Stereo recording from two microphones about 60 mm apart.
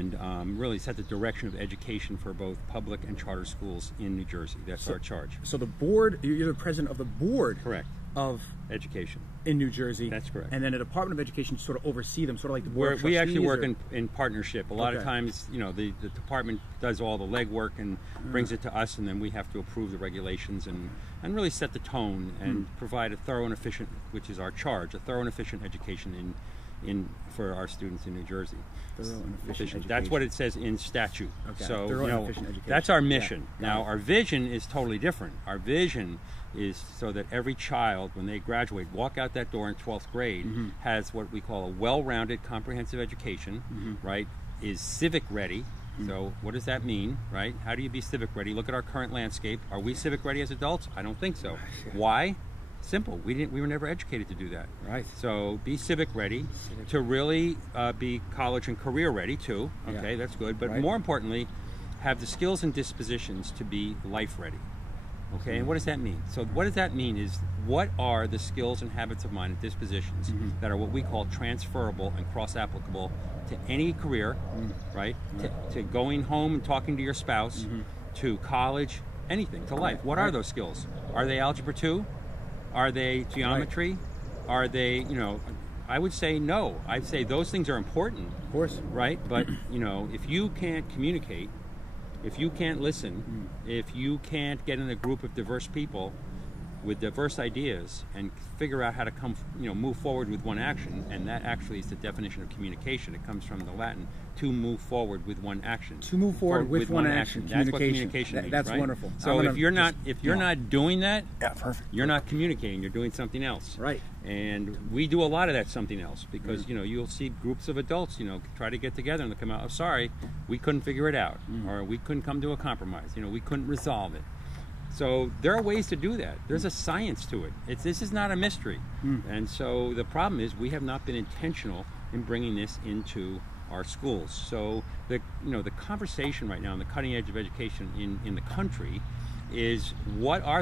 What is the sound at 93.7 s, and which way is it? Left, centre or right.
Speech, centre.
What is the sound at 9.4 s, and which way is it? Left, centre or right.
Speech, left.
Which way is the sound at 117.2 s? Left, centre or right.
Centre.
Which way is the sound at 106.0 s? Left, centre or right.
Left.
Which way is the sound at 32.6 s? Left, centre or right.
Centre.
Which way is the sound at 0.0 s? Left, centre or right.
Centre.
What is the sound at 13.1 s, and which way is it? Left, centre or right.
Speech, centre.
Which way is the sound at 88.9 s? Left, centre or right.
Centre.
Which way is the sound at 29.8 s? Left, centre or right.
Centre.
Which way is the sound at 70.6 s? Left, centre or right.
Centre.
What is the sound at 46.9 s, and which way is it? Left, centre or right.
Speech, centre.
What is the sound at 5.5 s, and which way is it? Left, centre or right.
Speech, left.